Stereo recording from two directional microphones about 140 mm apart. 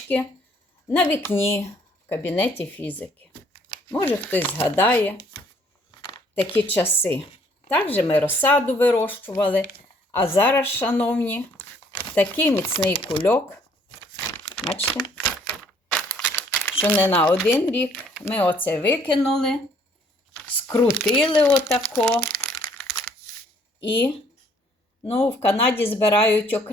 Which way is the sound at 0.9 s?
15° left (ahead or behind).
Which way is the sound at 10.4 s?
15° left (ahead or behind).